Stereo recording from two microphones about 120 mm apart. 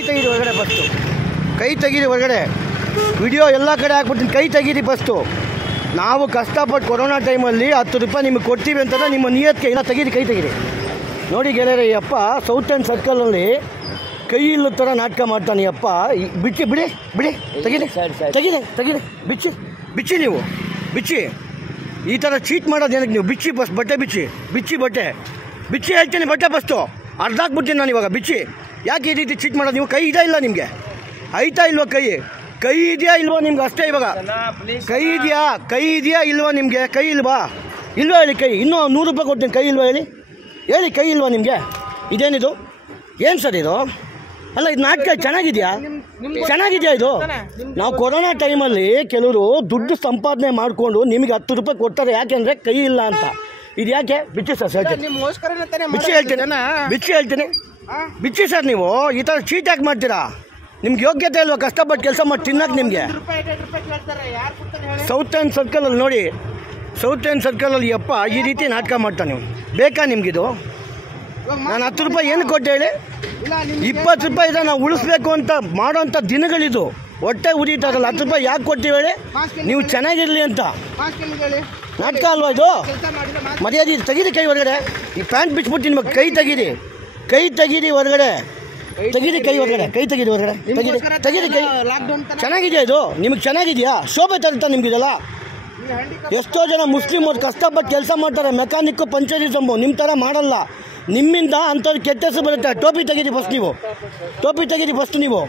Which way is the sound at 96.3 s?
75° left (ahead or behind).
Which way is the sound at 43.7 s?
45° left (ahead or behind).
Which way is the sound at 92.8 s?
60° left (ahead or behind).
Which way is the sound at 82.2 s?
60° left (ahead or behind).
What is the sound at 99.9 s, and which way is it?
Speech, 90° left.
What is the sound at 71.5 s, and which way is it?
Speech, 40° left (ahead or behind).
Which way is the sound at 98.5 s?
60° left (ahead or behind).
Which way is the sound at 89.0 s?
75° left (ahead or behind).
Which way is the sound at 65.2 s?
35° left (ahead or behind).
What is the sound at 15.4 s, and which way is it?
Speech, 45° left (ahead or behind).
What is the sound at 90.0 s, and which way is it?
Speech, 85° left.